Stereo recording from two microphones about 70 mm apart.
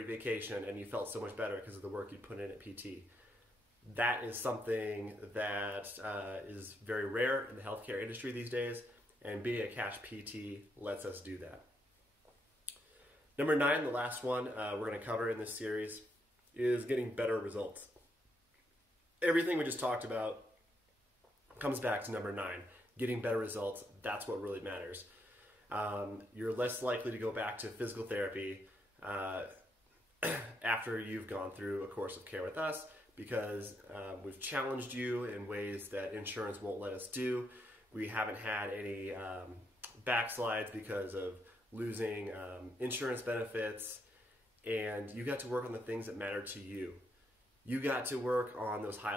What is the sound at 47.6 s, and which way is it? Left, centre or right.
Speech, right.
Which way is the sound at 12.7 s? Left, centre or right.
Right.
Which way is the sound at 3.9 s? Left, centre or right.
Right.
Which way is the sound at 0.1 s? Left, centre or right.
Right.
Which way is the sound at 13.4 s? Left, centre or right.
Right.